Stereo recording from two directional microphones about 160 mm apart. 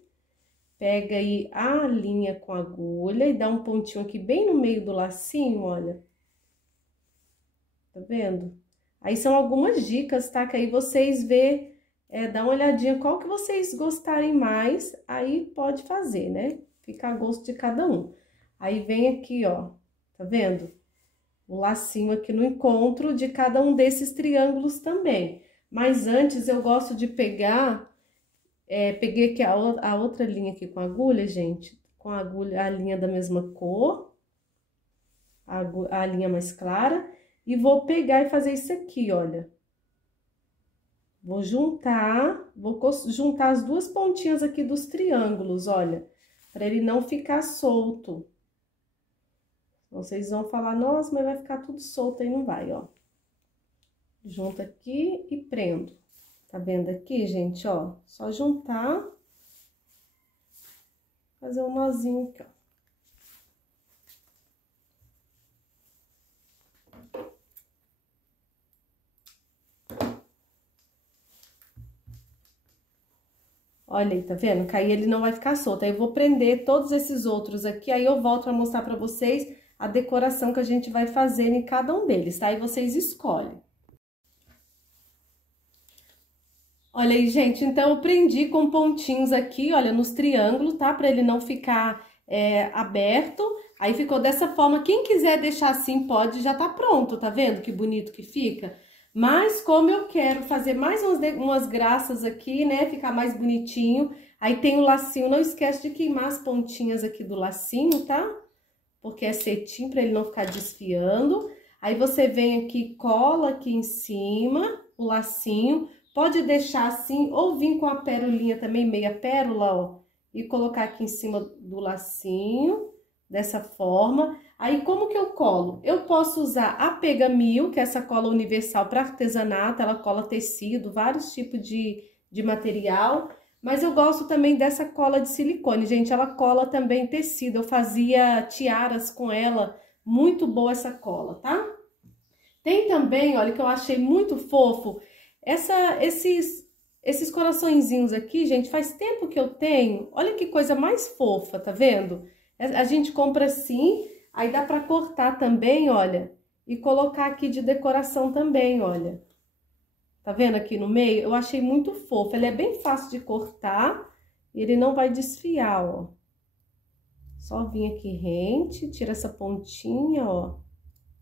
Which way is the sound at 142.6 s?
40° left (ahead or behind).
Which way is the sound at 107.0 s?
45° left (ahead or behind).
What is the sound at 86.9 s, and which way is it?
A woman's voice, 40° left (ahead or behind).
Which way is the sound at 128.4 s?
50° left (ahead or behind).